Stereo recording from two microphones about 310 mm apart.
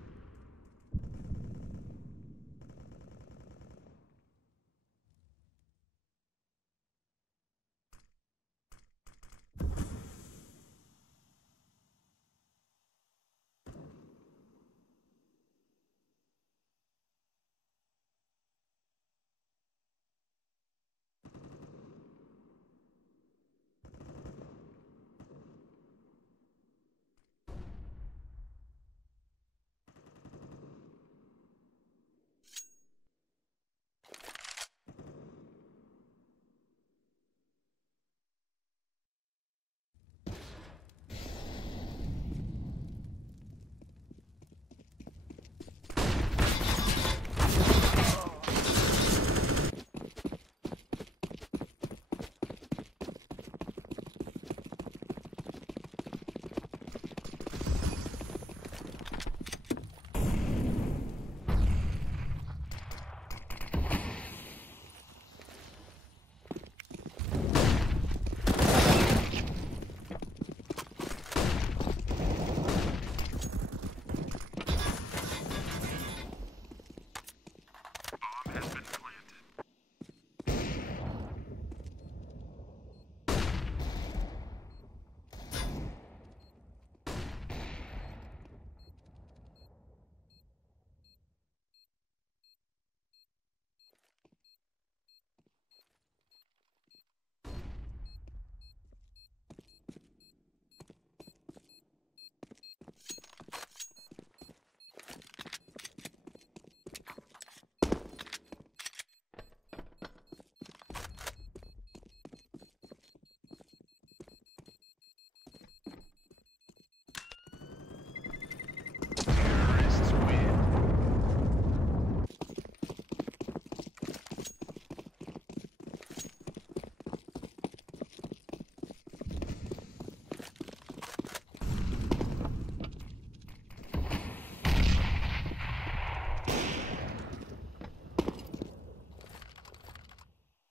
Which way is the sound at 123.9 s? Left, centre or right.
Centre.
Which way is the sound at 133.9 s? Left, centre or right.
Centre.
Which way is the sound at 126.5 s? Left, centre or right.
Centre.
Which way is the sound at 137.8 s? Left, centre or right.
Centre.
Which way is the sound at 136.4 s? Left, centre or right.
Right.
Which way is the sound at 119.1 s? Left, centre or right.
Centre.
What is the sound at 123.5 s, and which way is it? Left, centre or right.
Clip-clop, centre.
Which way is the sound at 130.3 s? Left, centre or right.
Centre.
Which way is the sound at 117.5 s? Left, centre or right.
Left.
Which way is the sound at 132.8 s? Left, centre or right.
Centre.